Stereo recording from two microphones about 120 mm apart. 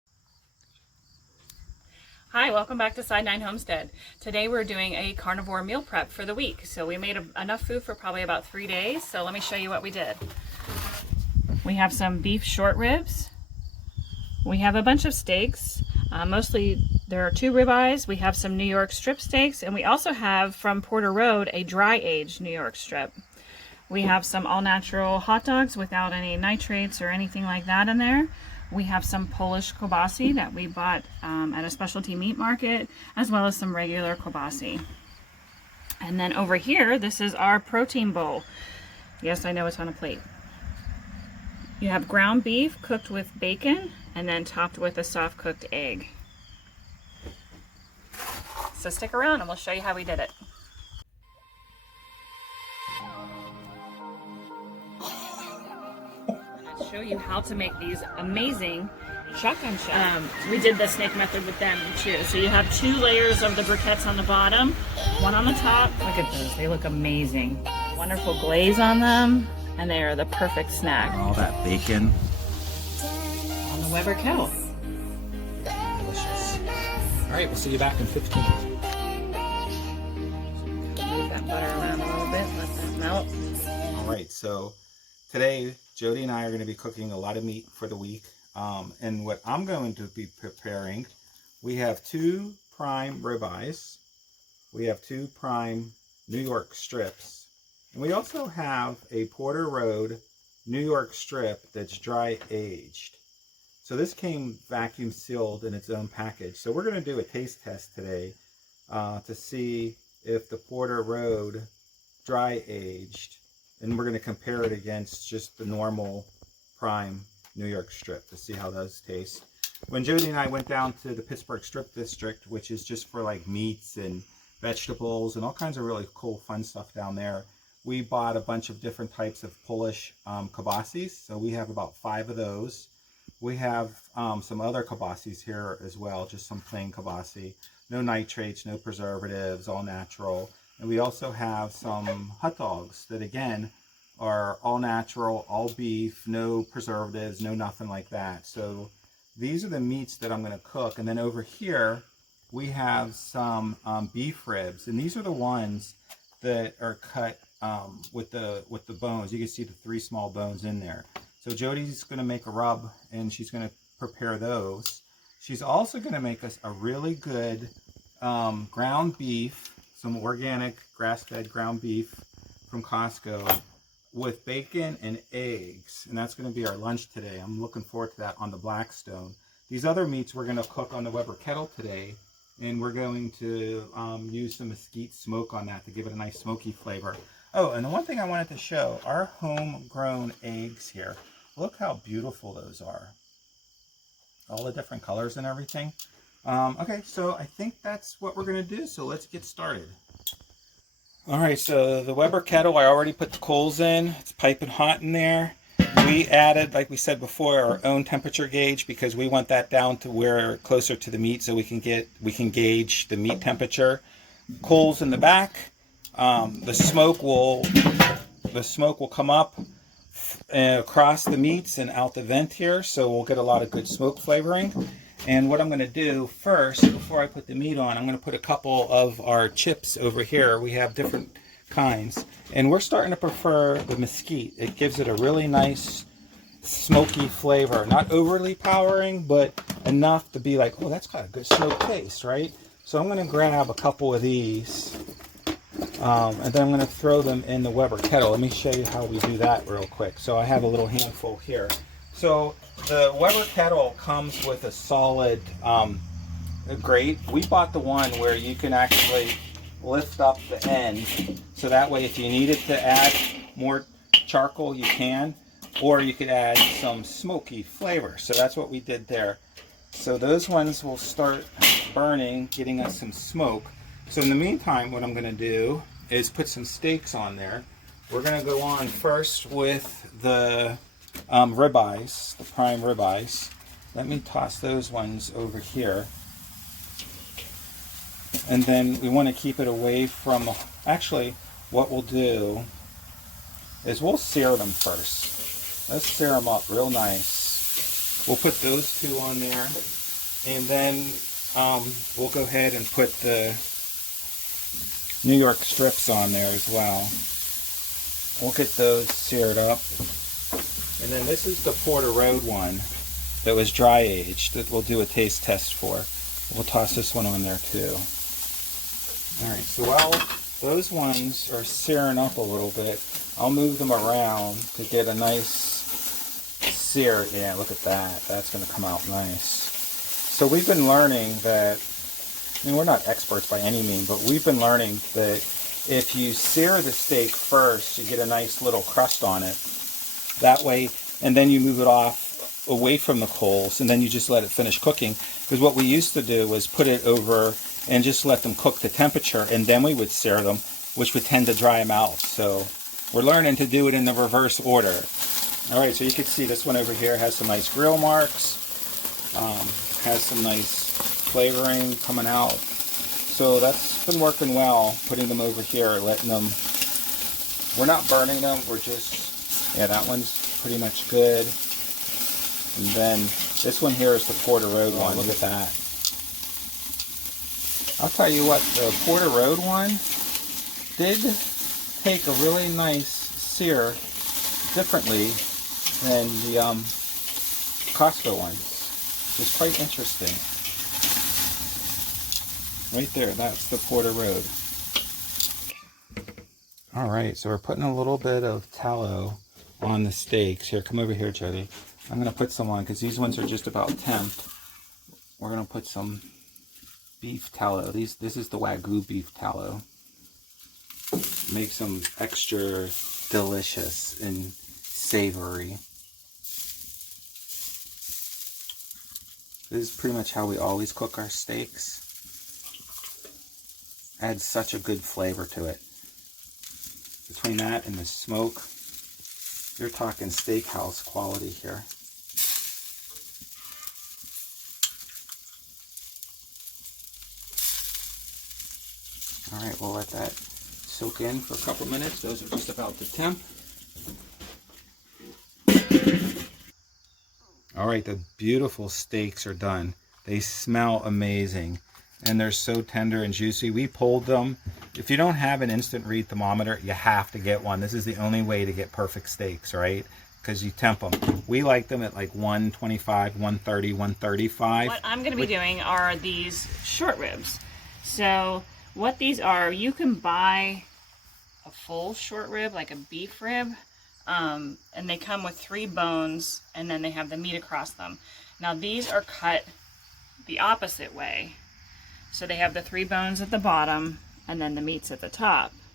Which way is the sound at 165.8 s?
45° left (ahead or behind).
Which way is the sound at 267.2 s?
50° left (ahead or behind).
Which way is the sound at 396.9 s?
30° right (ahead or behind).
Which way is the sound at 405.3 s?
50° left (ahead or behind).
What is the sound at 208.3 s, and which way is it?
Speech, 85° left.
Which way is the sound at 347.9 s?
65° left (ahead or behind).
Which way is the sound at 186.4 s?
20° left (ahead or behind).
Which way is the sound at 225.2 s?
90° left.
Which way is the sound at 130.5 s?
25° left (ahead or behind).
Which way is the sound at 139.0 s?
20° left (ahead or behind).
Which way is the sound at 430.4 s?
35° left (ahead or behind).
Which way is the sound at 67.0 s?
20° left (ahead or behind).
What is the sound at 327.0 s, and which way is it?
Speech, 40° left (ahead or behind).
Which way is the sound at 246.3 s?
35° left (ahead or behind).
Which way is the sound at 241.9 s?
35° left (ahead or behind).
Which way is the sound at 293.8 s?
55° left (ahead or behind).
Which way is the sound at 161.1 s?
40° left (ahead or behind).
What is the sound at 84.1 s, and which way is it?
Speech, 30° left (ahead or behind).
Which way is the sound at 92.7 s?
20° left (ahead or behind).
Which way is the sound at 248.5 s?
40° left (ahead or behind).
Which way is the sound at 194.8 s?
25° left (ahead or behind).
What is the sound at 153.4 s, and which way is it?
Speech, 30° left (ahead or behind).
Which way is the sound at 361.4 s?
60° left (ahead or behind).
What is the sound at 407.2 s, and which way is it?
Speech, 45° left (ahead or behind).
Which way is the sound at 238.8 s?
45° left (ahead or behind).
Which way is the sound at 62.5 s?
55° left (ahead or behind).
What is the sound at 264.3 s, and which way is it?
Speech, 55° left (ahead or behind).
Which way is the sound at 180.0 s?
25° left (ahead or behind).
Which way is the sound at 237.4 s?
35° left (ahead or behind).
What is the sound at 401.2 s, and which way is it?
Speech, 25° right (ahead or behind).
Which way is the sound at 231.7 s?
90° left.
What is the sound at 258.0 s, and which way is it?
Speech, 55° left (ahead or behind).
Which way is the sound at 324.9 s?
50° left (ahead or behind).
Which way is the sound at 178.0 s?
35° left (ahead or behind).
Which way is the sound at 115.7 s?
20° left (ahead or behind).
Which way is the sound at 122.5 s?
35° left (ahead or behind).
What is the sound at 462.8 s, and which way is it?
Speech, 10° left (ahead or behind).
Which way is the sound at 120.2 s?
20° left (ahead or behind).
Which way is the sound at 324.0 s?
45° left (ahead or behind).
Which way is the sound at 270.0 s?
65° left (ahead or behind).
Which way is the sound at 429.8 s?
20° left (ahead or behind).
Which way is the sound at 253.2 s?
70° left (ahead or behind).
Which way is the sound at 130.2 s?
10° left (ahead or behind).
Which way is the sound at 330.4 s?
50° left (ahead or behind).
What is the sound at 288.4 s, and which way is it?
Speech, 70° left (ahead or behind).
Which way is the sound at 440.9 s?
35° left (ahead or behind).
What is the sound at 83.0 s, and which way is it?
Music, 20° left (ahead or behind).